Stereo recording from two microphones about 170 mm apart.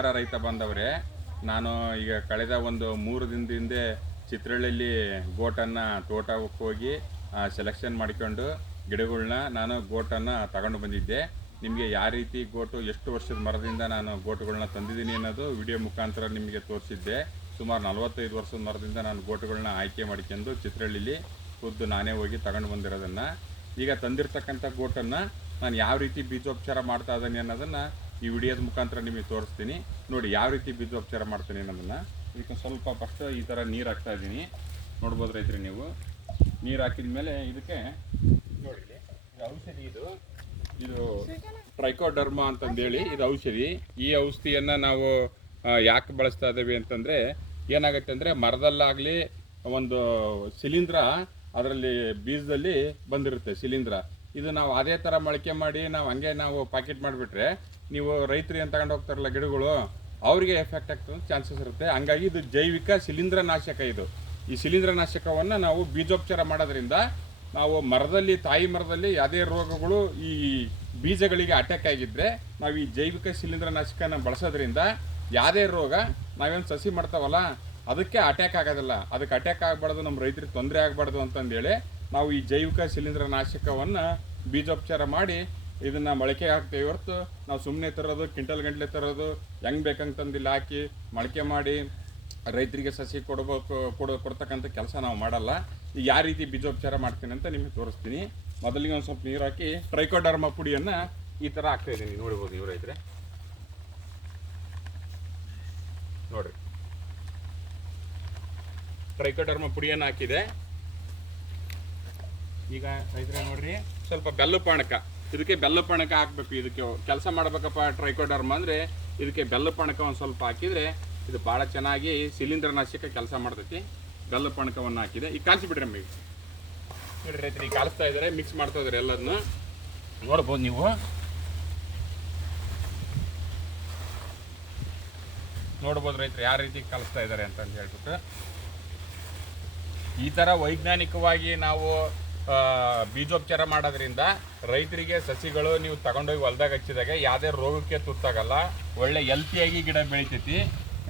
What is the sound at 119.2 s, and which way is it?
Speech, 45° right (ahead or behind).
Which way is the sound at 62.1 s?
30° right (ahead or behind).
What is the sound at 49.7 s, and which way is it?
Speech, 35° right (ahead or behind).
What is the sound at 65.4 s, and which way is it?
Speech, 40° right (ahead or behind).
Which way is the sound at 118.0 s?
60° right (ahead or behind).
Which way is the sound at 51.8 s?
30° right (ahead or behind).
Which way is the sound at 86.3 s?
30° right (ahead or behind).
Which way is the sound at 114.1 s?
90° right.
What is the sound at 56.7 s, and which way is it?
Speech, 30° right (ahead or behind).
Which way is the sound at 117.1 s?
35° right (ahead or behind).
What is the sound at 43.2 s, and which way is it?
Speech, 50° right (ahead or behind).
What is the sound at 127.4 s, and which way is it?
Speech, 40° right (ahead or behind).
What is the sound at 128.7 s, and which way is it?
Speech, 65° right (ahead or behind).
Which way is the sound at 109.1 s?
55° right (ahead or behind).